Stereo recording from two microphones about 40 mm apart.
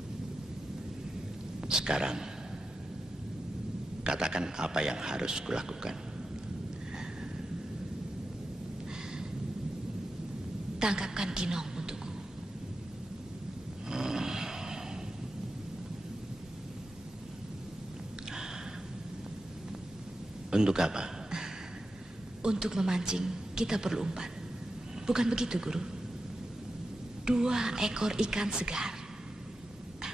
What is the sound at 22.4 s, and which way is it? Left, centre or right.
A woman's voice, centre.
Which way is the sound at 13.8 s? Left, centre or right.
Centre.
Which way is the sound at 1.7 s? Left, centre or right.
Centre.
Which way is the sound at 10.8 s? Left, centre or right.
Centre.